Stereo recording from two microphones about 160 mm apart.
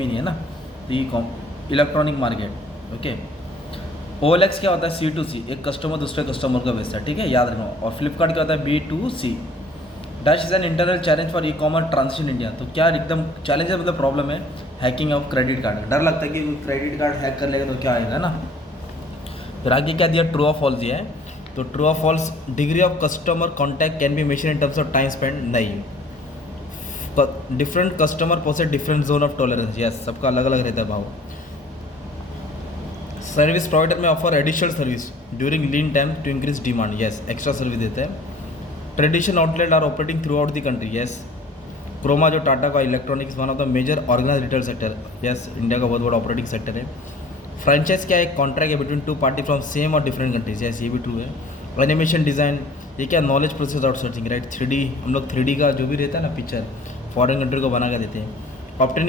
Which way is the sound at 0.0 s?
35° left (ahead or behind).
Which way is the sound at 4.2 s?
35° left (ahead or behind).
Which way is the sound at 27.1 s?
55° left (ahead or behind).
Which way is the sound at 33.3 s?
50° left (ahead or behind).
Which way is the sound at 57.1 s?
45° left (ahead or behind).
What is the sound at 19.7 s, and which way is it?
A man's voice, 35° left (ahead or behind).